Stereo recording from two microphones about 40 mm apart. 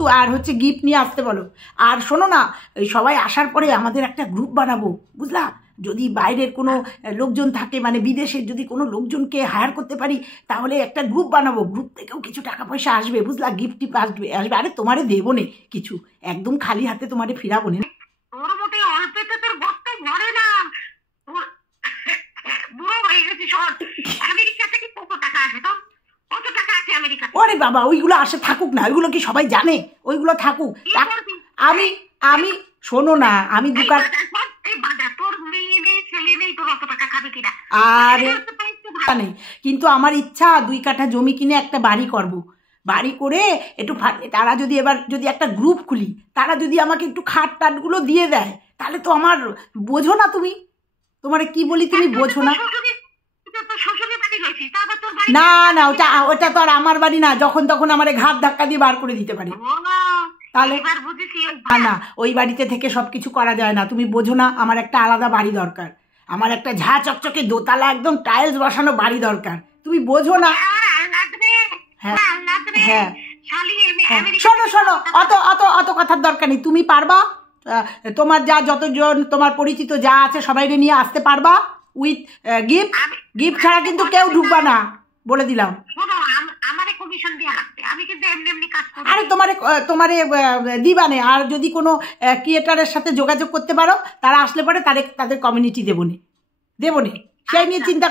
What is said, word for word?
আর হচ্ছে গিফট নিয়ে আসতে বলো। আর শোনো না, সবাই আসার পরে আমাদের একটা গ্রুপ বানাবো, বুঝলা? যদি বাইরের কোনো লোকজন থাকে, মানে বিদেশের যদি কোনো লোকজনকে হায়ার করতে পারি, তাহলে একটা গ্রুপ বানাবো। গ্রুপ থেকেও কিছু টাকা পয়সা আসবে, বুঝলা? গিফট টিপ আসবে আসবে আরে তোমারে দেবো নে কিছু, একদম খালি হাতে তোমারে ফিরাবো নে। ওর মোটে অল্পেতে তোর বক্ত ভরে না, বুড়ো হয়ে গেছি সব। আমেরিকা থেকে কত টাকা আসে তো? কত টাকা আছে আমেরিকা? ওরে বাবা, ওইগুলো আসে থাকুক না, ওইগুলো কি সবাই জানে? ওইগুলো থাকুক। আমি আমি শোনো না, আমি দোকান আর নেই, কিন্তু আমার ইচ্ছা দুই কাঠা জমি কিনে একটা বাড়ি করব। বাড়ি করে একটু তারা যদি এবার যদি একটা গ্রুপ খুলি, তারা যদি আমাকে একটু খাট টাটগুলো দিয়ে দেয়, তাহলে তো আমার, বোঝো না তুমি, তোমারে কি বলি তুমি বোঝো না। না না, ওটা ওটা তো আর আমার বাড়ি না, যখন তখন আমার ঘাট ধাক্কা দিয়ে বার করে দিতে পারে। তাহলে না, ওই বাড়িতে থেকে সবকিছু করা যায় না, তুমি বোঝো না। আমার একটা আলাদা বাড়ি দরকার, আমার একটা ঝা চকচকে দোতলা একদম টাইলস বসানো বাড়ি দরকার, তুমি বোঝো না। হ্যাঁ হ্যাঁ, শোনো শোনো, অত অত অত কথার দরকার নেই। তুমি পারবা, তোমার যা যতজন তোমার পরিচিত যা আছে সবাইকে নিয়ে আসতে পারবা উইথ গিফট। গিফট ছাড়া কিন্তু কেউ ঢুকবা না, বলে দিলাম। আরে তোমারে তোমারে দিবানে, আর যদি কোনো ক্রিয়েটারের সাথে যোগাযোগ করতে পারো, তারা আসলে পরে তাদের তাদের কমিউনিটি দেবো নে দেবো নে সেই নিয়ে চিন্তা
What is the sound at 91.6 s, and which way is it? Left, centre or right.
Speech, left.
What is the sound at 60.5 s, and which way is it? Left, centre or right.
Speech, left.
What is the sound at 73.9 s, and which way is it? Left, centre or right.
Speech, left.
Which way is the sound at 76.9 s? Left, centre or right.
Centre.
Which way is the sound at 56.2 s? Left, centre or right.
Left.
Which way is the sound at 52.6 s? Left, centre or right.
Centre.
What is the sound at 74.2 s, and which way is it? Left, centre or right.
A man's voice, left.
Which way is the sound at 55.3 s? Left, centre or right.
Left.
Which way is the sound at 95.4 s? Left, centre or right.
Left.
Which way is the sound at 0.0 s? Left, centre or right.
Left.